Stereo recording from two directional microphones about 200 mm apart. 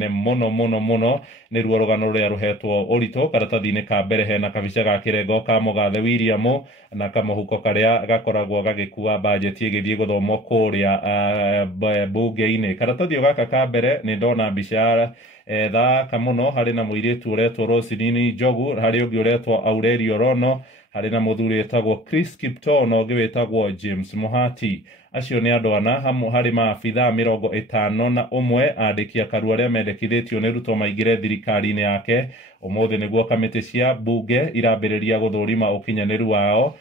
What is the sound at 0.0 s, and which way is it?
Speech, 70° left (ahead or behind).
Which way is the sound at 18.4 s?
70° left (ahead or behind).